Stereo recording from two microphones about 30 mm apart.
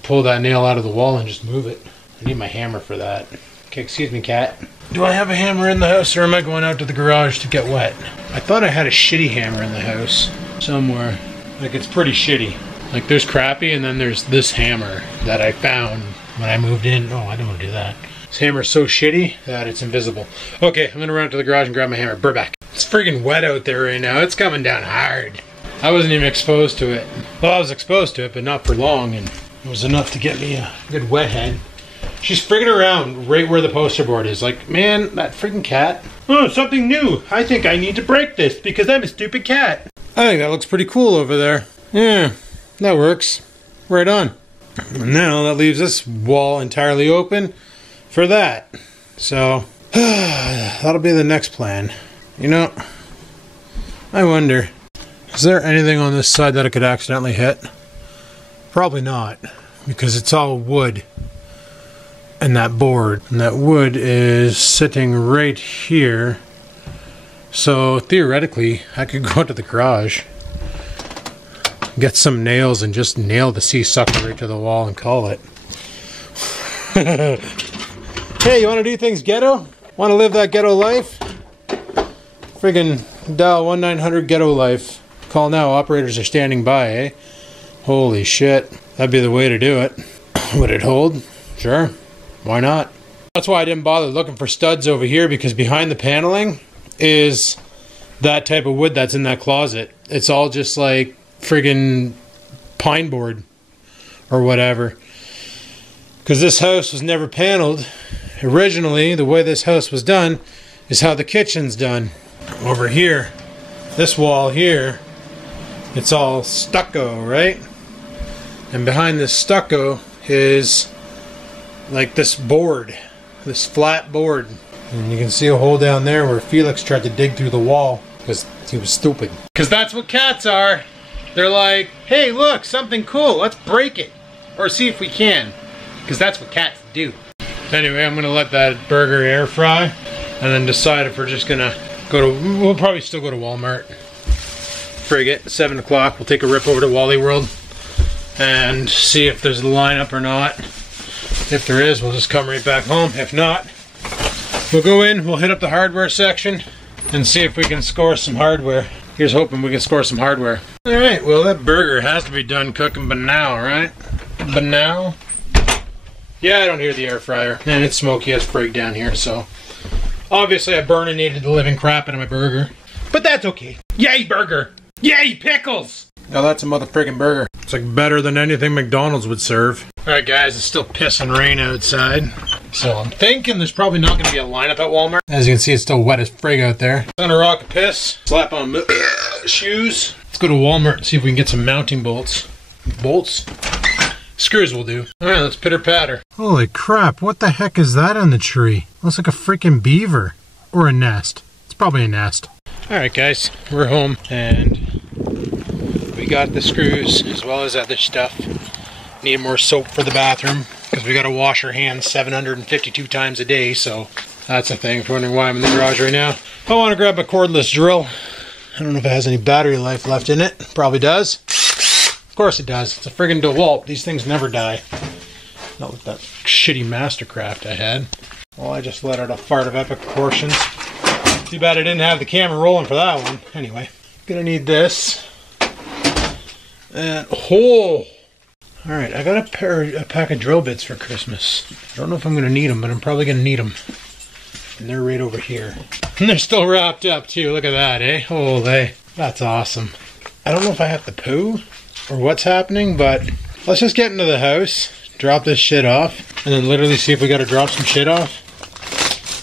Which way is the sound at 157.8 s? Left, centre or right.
Centre.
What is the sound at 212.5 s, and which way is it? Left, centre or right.
Speech, left.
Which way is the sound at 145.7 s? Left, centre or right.
Left.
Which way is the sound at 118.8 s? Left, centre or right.
Left.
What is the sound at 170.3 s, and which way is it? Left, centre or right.
Speech, left.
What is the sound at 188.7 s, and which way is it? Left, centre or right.
Burping, left.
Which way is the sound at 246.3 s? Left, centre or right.
Left.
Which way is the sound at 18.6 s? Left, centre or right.
Left.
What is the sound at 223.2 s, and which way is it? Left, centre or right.
Speech, left.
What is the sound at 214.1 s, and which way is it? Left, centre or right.
Speech, left.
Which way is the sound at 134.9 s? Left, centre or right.
Left.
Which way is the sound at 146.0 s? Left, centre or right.
Centre.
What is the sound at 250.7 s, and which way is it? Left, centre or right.
Speech, left.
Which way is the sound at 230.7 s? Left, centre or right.
Centre.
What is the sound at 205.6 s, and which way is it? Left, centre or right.
Boat, centre.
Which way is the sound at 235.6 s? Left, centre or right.
Centre.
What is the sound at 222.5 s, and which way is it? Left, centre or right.
Speech, left.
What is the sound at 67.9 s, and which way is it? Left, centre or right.
Speech, centre.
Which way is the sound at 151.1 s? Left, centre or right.
Left.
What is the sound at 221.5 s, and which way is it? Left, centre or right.
Drill, centre.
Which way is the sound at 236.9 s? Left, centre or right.
Left.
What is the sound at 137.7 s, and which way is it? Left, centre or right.
A man's voice, left.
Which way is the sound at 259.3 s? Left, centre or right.
Right.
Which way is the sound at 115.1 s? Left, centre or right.
Centre.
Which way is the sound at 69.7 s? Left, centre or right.
Centre.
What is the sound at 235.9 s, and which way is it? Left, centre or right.
Cupboard open or close, centre.